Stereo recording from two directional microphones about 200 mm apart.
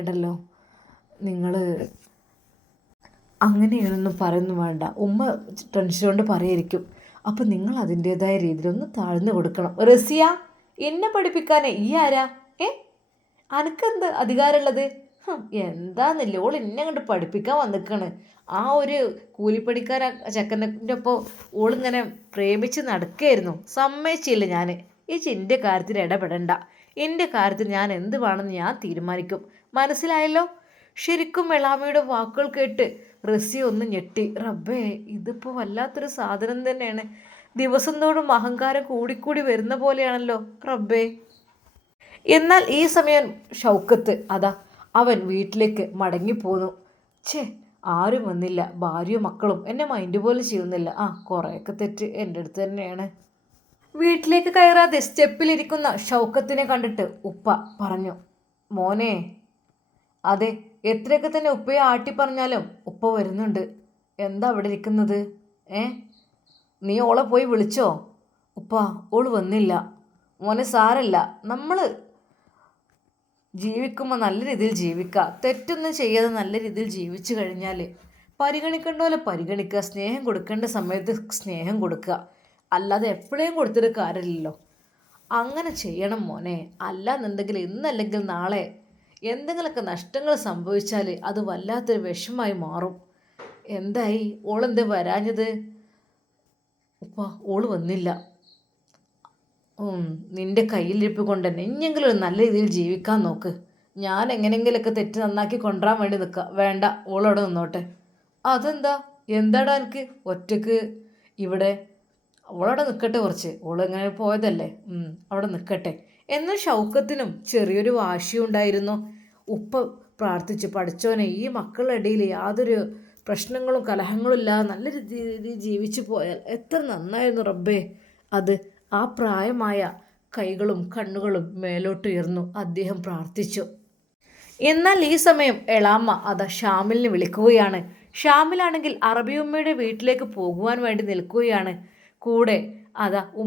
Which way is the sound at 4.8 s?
10° right (ahead or behind).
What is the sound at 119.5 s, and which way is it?
Speech, 40° left (ahead or behind).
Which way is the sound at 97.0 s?
Centre (ahead or behind).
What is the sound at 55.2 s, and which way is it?
Speech, 20° right (ahead or behind).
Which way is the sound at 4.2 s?
25° right (ahead or behind).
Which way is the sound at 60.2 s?
15° right (ahead or behind).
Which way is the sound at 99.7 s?
5° right (ahead or behind).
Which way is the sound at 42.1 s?
Centre (ahead or behind).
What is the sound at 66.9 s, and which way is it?
Speech, 15° right (ahead or behind).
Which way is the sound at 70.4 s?
15° right (ahead or behind).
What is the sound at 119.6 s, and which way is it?
A woman's voice, 15° left (ahead or behind).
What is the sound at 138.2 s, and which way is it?
A woman's voice, 5° right (ahead or behind).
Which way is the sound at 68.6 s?
Centre (ahead or behind).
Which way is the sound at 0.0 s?
15° right (ahead or behind).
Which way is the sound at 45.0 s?
10° right (ahead or behind).